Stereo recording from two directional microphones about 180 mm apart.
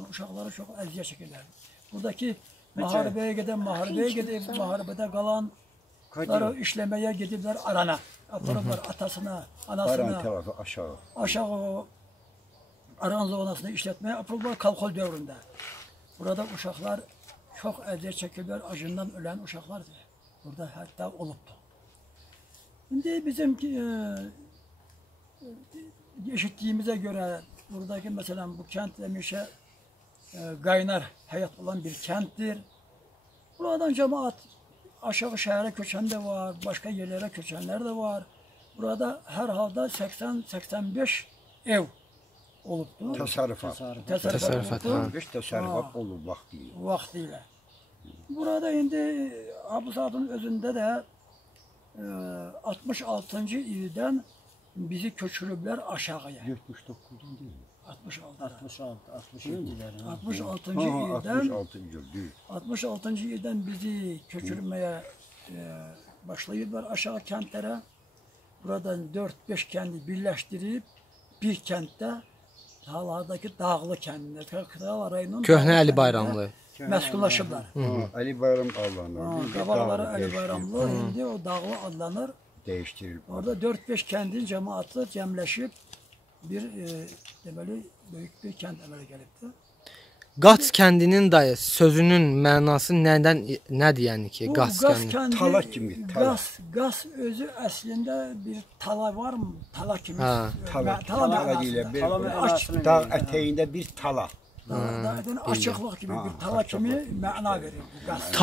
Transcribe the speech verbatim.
Uşaqları çox əziyyət çəkirlər. Buradakı müharibəyə gedən, müharibəyə gedib, müharibədə qalanları işləməyə gediblər arana. Aparıblar atasına, anasına, aşağı, aşağı aran zonasını işlətməyə aparıblar kolxoz dövründə. Burada uşaqlar çox əziyyət çəkirlər, acından ölən uşaqlardır. Burada hətta olubdur. İndi bizim eşitdiyimizə görə buradakı məsələn bu kənd həmişə qaynar həyat olan bir kənddir. Buradan cəmaat aşağı şəhərə köçən də var, başqa yerlərə köçənlər də var. Burada hər halda səksən səksən beş ev olubdur. Təsərrüfat. Təsərrüfat olub vaxtı ilə. Vaxtı ilə. Burada indi Abusatın özündə də altmış altıncı ildən bizi köçürüblər aşağıya. yetmiş doqquzdan deyil mi? altmış altı. altmış altıncı ildən altmış altıncı ildən bizi köçürməyə başlayıblar aşağı kəndlərə. Buradan dörd beş kəndi birləşdirib bir kənddə hal-hazırdakı Dağlı kəndində Köhnə Əli Bayramlı məskunlaşıblar. Əli Bayram adlanır. Qabaqları Əli Bayramlı, indi o Dağlı adlanır. Dəyişdirilib. Orada dörd beş kəndin cəmaatı cəmləşib bir deməli böyük bir kənd əmələ gəlibdir. Qaç kəndinin dayı sözünün mənası nədən nədir yəni ki, Qaç kəndi? Tala kimi, tala. Qaç özü əslində bir tala varmı? Tala kimi. Tala mənasında. Dağ ətəyində bir tala. Açıqlıq kimi bir tala kimi məna verir.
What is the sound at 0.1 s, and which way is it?
Speech, 10° right (ahead or behind).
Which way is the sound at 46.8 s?
10° right (ahead or behind).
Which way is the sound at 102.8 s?
5° left (ahead or behind).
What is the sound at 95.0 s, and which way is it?
Speech, 15° right (ahead or behind).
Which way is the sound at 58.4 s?
15° left (ahead or behind).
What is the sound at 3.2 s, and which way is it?
Speech, 10° right (ahead or behind).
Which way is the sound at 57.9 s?
5° right (ahead or behind).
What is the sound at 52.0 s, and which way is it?
Speech, 10° right (ahead or behind).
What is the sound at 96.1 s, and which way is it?
Speech, 15° right (ahead or behind).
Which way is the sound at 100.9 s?
15° right (ahead or behind).